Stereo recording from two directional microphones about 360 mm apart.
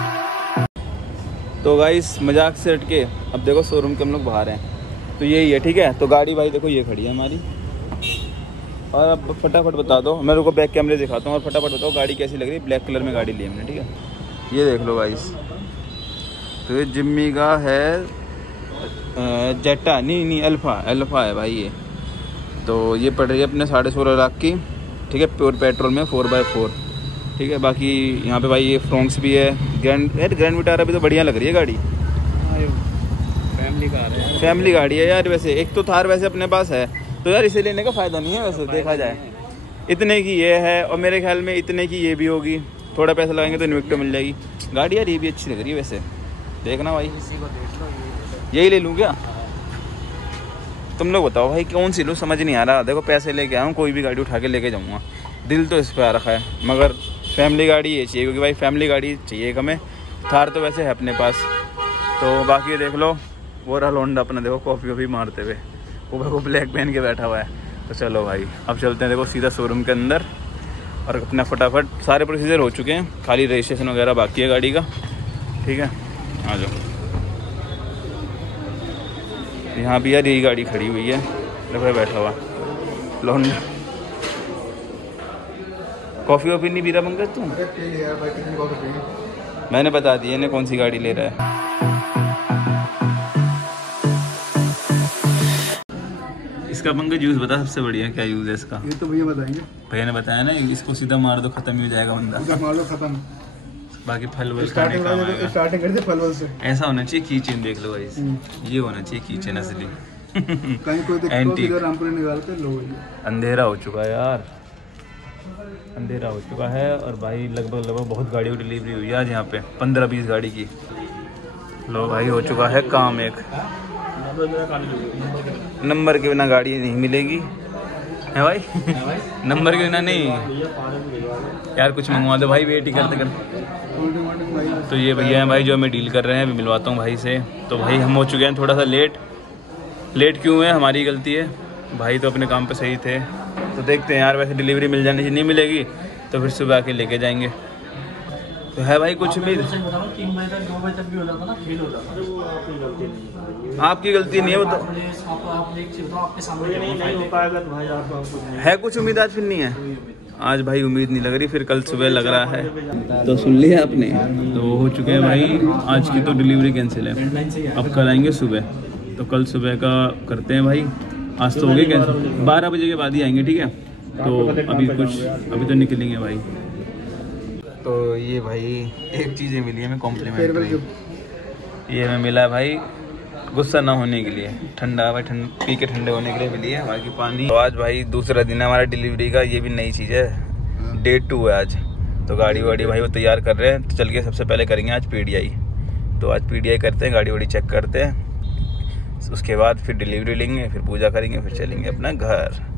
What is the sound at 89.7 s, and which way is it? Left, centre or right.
Speech, centre.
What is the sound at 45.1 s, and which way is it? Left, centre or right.
A man's voice, centre.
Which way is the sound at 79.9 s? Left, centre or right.
Centre.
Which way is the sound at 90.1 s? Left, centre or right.
Centre.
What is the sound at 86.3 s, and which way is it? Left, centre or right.
Speech, centre.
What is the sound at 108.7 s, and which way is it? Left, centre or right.
A man's voice, centre.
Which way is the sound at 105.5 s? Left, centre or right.
Centre.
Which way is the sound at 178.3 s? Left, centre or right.
Centre.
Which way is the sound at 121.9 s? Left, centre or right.
Centre.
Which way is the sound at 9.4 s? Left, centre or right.
Left.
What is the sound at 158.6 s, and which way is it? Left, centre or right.
A man's voice, centre.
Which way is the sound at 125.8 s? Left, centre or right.
Centre.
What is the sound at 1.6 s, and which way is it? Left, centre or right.
Speech, centre.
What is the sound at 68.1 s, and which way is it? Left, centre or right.
Speech, centre.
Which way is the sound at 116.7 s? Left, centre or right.
Centre.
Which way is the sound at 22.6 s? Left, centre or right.
Centre.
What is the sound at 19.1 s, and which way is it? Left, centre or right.
Speech, centre.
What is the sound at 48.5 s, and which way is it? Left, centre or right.
A man's voice, centre.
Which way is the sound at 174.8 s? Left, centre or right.
Centre.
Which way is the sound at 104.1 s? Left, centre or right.
Centre.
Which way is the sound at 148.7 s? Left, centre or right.
Centre.